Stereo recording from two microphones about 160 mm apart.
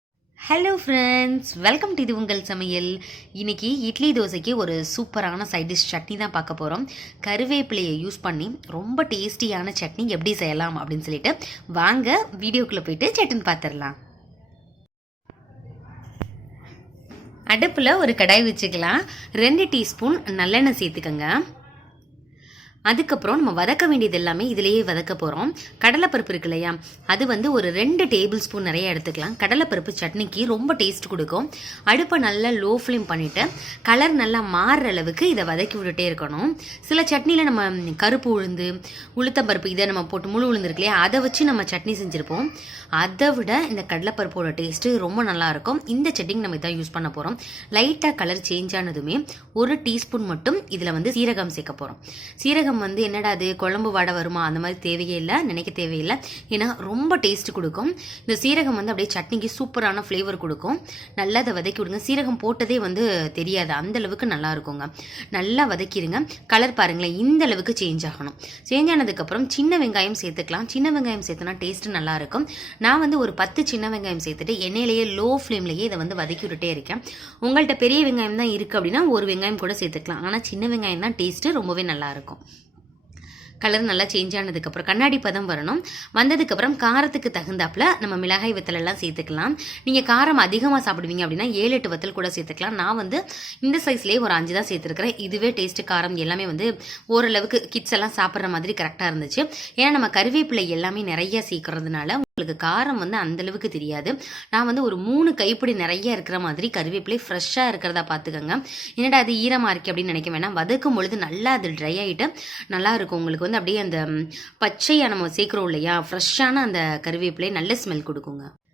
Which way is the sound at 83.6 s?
5° right (ahead or behind).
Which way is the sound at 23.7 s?
5° right (ahead or behind).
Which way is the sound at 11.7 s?
10° right (ahead or behind).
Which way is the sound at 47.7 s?
10° right (ahead or behind).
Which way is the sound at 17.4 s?
5° right (ahead or behind).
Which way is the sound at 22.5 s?
5° right (ahead or behind).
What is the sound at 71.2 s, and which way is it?
A woman's voice, 5° right (ahead or behind).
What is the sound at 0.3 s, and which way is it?
Speech, 15° right (ahead or behind).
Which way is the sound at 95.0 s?
Centre (ahead or behind).